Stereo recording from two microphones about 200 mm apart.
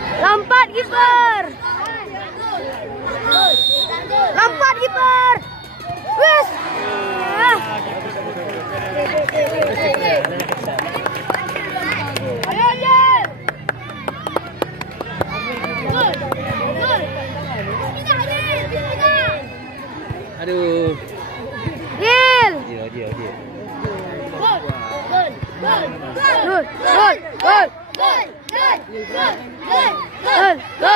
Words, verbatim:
Lompat kiper. Lompat kiper. Wes. Ayo Jer. Aduh. Gil. Dia dia dia. Gol. Gol. Gol. Gol. Gol. Gol. Gol. Gol. Gol. Gol. Gol.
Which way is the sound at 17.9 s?
45° right (ahead or behind).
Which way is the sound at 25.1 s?
40° right (ahead or behind).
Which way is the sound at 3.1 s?
40° right (ahead or behind).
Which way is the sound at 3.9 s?
40° right (ahead or behind).